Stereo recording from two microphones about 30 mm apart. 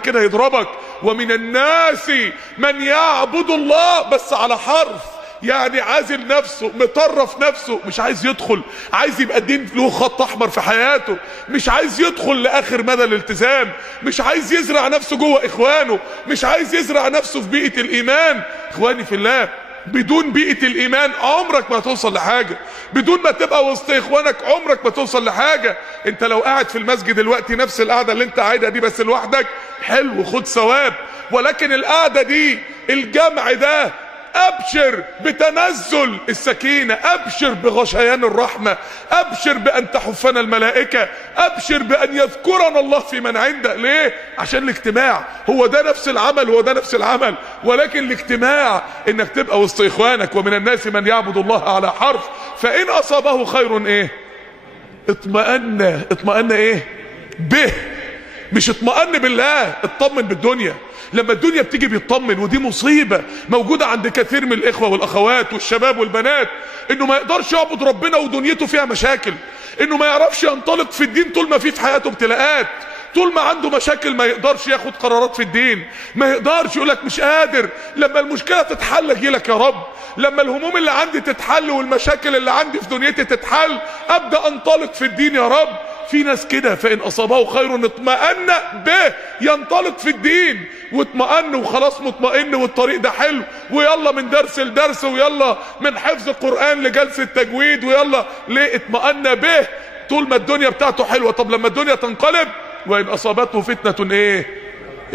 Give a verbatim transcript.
كده يضربك. ومن الناس من يعبد الله بس على حرف، يعني عازل نفسه، مطرف نفسه، مش عايز يدخل، عايز يبقى الدين له خط احمر في حياته، مش عايز يدخل لاخر مدى الالتزام، مش عايز يزرع نفسه جوه اخوانه، مش عايز يزرع نفسه في بيئة الايمان. اخواني في الله، بدون بيئة الايمان عمرك ما هتوصل لحاجة، بدون ما تبقى وسط اخوانك عمرك ما توصل لحاجة. انت لو قاعد في المسجد دلوقتي نفس القعدة اللي انت قاعدها دي بس لوحدك، حلو، خد ثواب، ولكن القعدة دي، الجمع ده، ابشر بتنزل السكينة، ابشر بغشيان الرحمة، ابشر بان تحفنا الملائكة، ابشر بان يذكرنا الله في من عنده. ليه؟ عشان الاجتماع هو ده نفس العمل، هو ده نفس العمل، ولكن الاجتماع انك تبقى وسط اخوانك. ومن الناس من يعبد الله على حرف فان اصابه خير ايه؟ اطمأن. اطمأن ايه؟ به، مش اطمأن بالله، اطمن بالدنيا. لما الدنيا بتيجي بيطمن، ودي مصيبة موجودة عند كثير من الاخوة والاخوات والشباب والبنات، انه ما يقدرش يعبد ربنا ودنيته فيها مشاكل، انه ما يعرفش ينطلق في الدين طول ما فيه في حياته ابتلاءات، طول ما عنده مشاكل ما يقدرش ياخد قرارات في الدين، ما يقدرش، يقولك مش قادر. لما المشكلة تتحل اجيلك يا رب، لما الهموم اللي عندي تتحل والمشاكل اللي عندي في دنيتي تتحل ابدأ انطلق في الدين يا رب. في ناس كده، فإن أصابه خير اطمأن به، ينطلق في الدين واطمأن وخلاص مطمئن والطريق ده حلو، ويلا من درس لدرس، ويلا من حفظ القرآن لجلسة تجويد، ويلا ليه؟ اطمأن به طول ما الدنيا بتاعته حلوة. طب لما الدنيا تنقلب، وإن أصابته فتنة ايه؟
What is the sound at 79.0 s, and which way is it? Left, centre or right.
A man's voice, left.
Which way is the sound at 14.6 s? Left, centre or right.
Left.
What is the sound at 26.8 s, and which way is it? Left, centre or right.
A man's voice, left.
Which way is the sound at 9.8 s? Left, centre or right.
Centre.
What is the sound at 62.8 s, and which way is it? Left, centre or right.
A man's voice, centre.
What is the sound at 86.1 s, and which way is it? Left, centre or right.
A man's voice, left.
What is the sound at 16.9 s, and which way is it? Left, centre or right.
A man's voice, left.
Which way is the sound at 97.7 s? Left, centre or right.
Left.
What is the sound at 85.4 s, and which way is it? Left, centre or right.
A man's voice, centre.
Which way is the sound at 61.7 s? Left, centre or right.
Left.